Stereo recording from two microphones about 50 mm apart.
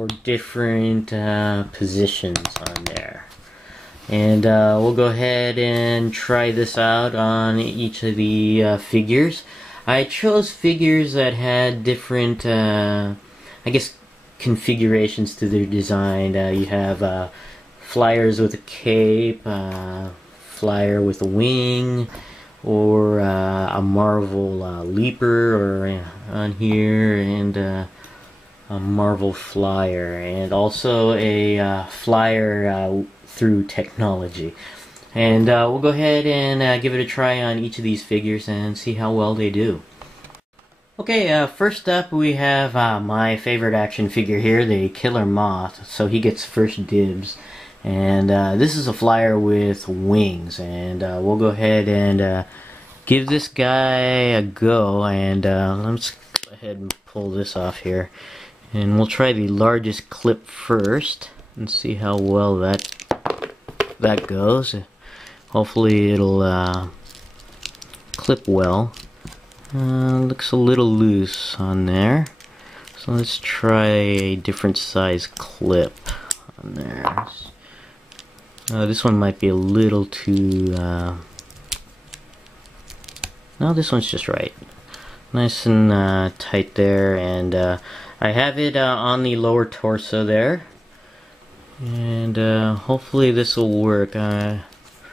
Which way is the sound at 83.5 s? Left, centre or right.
Centre.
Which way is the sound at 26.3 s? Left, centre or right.
Centre.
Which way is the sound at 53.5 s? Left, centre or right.
Centre.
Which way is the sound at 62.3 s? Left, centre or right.
Right.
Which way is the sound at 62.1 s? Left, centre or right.
Centre.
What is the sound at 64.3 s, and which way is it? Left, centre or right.
Speech, left.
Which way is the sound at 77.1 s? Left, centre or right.
Right.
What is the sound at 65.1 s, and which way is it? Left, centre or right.
Speech, centre.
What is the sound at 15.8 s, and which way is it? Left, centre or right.
Speech, centre.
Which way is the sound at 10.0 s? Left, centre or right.
Centre.